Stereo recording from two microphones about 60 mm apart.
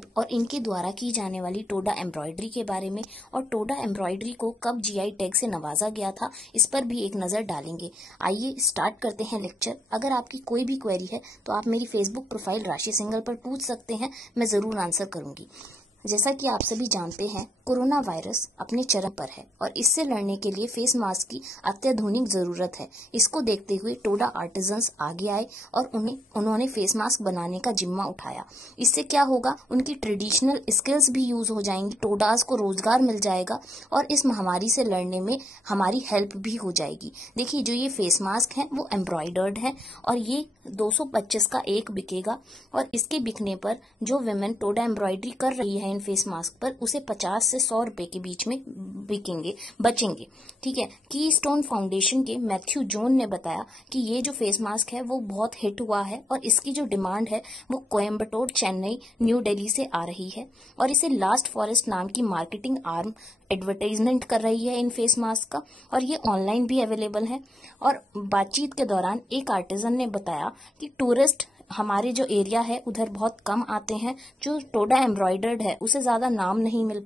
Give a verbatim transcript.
और इनके द्वारा की जाने वाली टोडा एम्ब्रॉयडरी के बारे में, और टोडा एम्ब्रॉयडरी को कब जीआई टैग से नवाजा गया था इस पर भी एक नज़र डालेंगे। आइए स्टार्ट करते हैं लेक्चर। अगर आपकी कोई भी क्वेरी है तो आप मेरी फेसबुक प्रोफाइल राशि सिंघल पर पूछ सकते हैं, मैं ज़रूर आंसर करूंगी। जैसा कि आप सभी जानते हैं, कोरोना वायरस अपने चरम पर है और इससे लड़ने के लिए फेस मास्क की अत्याधुनिक जरूरत है। इसको देखते हुए टोडा आर्टिजन्स आगे आए और उन्हें उन्होंने फेस मास्क बनाने का जिम्मा उठाया। इससे क्या होगा, उनकी ट्रेडिशनल स्किल्स भी यूज हो जाएंगी, टोडास को रोजगार मिल जाएगा और इस महामारी से लड़ने में हमारी हेल्प भी हो जाएगी। देखिए, जो ये फेस मास्क है वो एम्ब्रॉयडर्ड है और ये दो सौ पच्चीस का एक बिकेगा और इसके बिकने पर जो विमेन टोडा एम्ब्रॉयडरी कर रही है इन फेस मास्क पर, उसे पचास से सौ रुपए के बीच में बिकेंगे बचेंगे। ठीक है। कीस्टोन फाउंडेशन के मैथ्यू जोन ने बताया कि ये जो फेस मास्क है वो बहुत हिट हुआ है और इसकी जो डिमांड है वो कोयम्बटूर, चेन्नई, न्यू दिल्ली से आ रही है और इसे लास्ट फॉरेस्ट नाम की मार्केटिंग आर्म एडवर्टाइजमेंट कर रही है इन फेस मास्क का, और ये ऑनलाइन भी अवेलेबल है। और बातचीत के दौरान एक आर्टिजन ने बताया कि टूरिस्ट हमारे जो एरिया है उधर बहुत कम आते हैं, जो टोडा एम्ब्रॉयडर्ड है उसे ज्यादा नाम नहीं मिल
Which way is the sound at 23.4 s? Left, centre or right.
Centre.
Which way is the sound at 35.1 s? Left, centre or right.
Right.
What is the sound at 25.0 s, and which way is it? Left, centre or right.
Speech, right.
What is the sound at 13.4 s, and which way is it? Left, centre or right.
A woman's voice, centre.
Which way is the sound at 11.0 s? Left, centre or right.
Right.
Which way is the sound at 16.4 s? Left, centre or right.
Right.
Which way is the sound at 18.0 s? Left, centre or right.
Centre.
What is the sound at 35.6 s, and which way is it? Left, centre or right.
A woman's voice, centre.